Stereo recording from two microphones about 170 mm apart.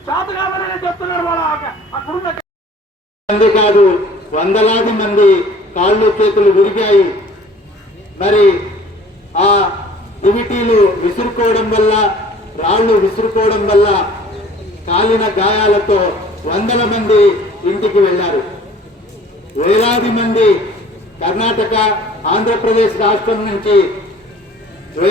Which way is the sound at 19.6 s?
40° left (ahead or behind).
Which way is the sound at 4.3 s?
40° left (ahead or behind).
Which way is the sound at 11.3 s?
40° left (ahead or behind).